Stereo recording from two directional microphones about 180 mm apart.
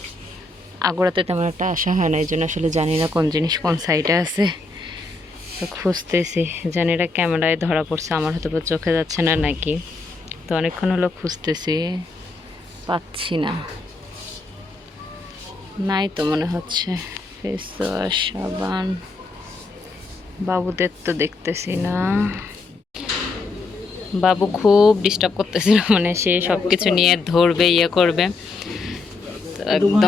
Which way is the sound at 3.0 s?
20° right (ahead or behind).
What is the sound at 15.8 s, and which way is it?
Speech, 25° right (ahead or behind).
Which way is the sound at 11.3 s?
20° right (ahead or behind).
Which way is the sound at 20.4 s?
5° right (ahead or behind).